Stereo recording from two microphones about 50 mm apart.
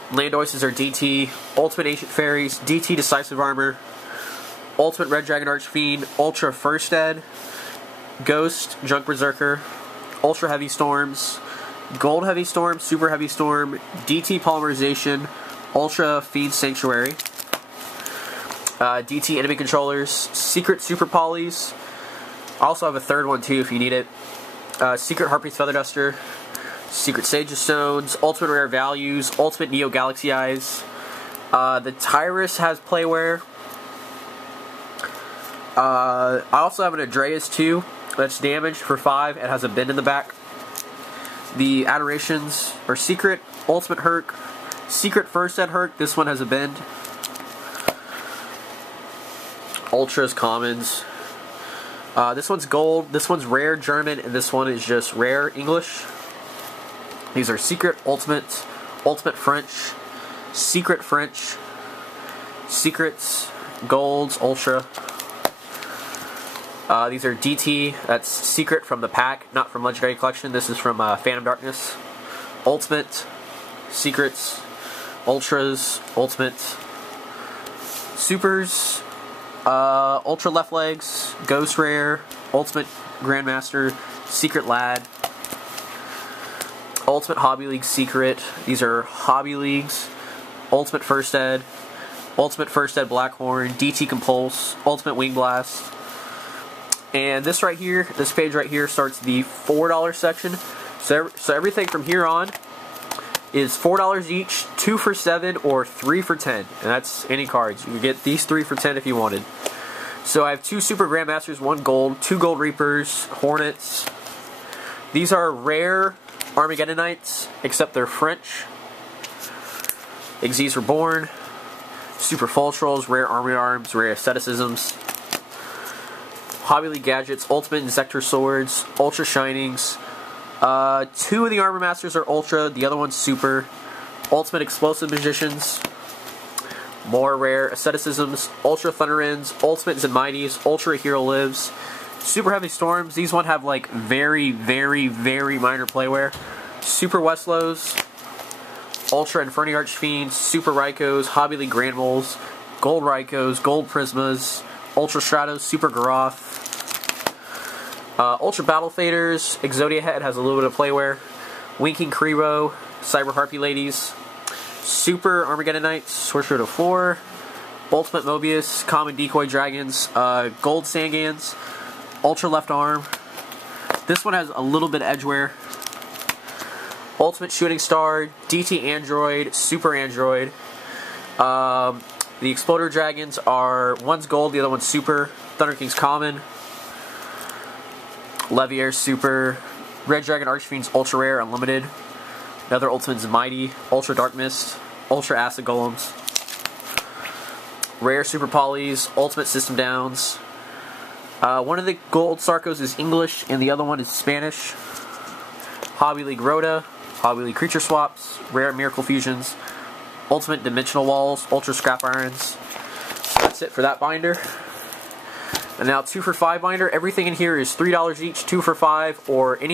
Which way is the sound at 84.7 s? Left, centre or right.
Right.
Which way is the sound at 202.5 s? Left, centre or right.
Right.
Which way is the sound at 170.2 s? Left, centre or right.
Right.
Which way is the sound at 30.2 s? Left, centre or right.
Right.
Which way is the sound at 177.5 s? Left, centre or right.
Right.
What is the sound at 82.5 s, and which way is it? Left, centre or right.
Speech, right.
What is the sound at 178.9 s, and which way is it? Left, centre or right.
Speech, right.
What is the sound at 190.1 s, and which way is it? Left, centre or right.
Speech, right.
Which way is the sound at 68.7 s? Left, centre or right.
Centre.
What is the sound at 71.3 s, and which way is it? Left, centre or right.
Speech, centre.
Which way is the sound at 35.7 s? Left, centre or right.
Centre.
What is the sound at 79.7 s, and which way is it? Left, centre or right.
Speech, right.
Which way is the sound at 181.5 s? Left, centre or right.
Right.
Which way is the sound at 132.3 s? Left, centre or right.
Right.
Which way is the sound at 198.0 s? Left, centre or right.
Centre.